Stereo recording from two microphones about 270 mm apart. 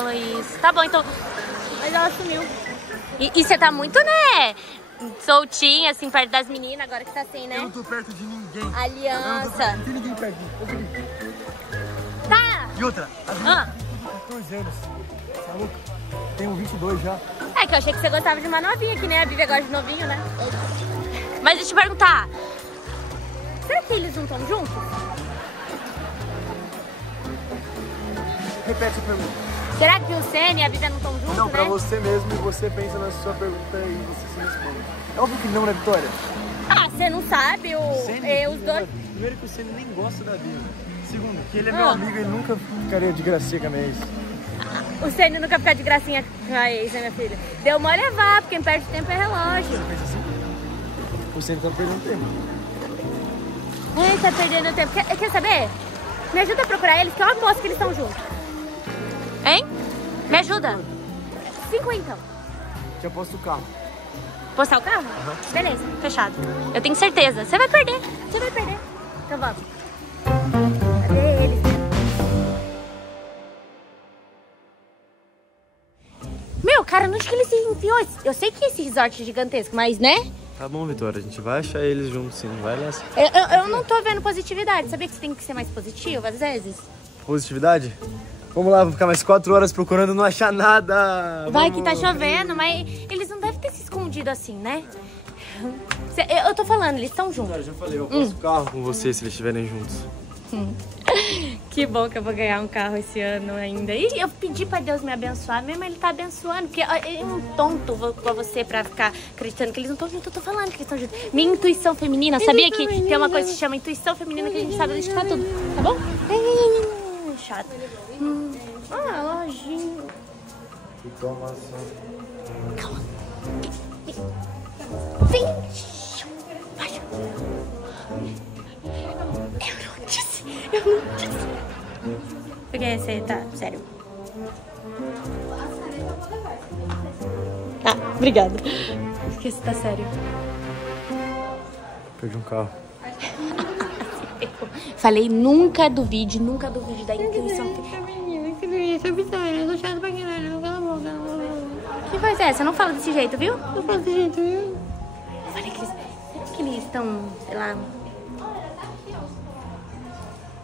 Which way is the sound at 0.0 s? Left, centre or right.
Centre.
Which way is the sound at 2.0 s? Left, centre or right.
Centre.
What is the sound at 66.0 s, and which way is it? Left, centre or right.
Speech, centre.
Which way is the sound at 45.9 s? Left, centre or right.
Centre.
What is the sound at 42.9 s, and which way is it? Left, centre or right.
Speech, centre.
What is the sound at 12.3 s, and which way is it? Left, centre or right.
Music, centre.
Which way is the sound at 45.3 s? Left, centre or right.
Centre.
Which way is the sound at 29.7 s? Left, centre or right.
Centre.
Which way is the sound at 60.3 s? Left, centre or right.
Centre.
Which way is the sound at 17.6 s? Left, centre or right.
Centre.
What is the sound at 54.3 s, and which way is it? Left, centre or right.
Speech, centre.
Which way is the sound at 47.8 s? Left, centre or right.
Centre.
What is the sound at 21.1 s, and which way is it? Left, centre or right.
Speech, centre.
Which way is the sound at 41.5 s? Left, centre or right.
Left.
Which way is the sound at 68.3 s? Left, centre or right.
Centre.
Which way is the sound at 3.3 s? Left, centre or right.
Centre.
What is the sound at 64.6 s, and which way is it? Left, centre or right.
Speech, centre.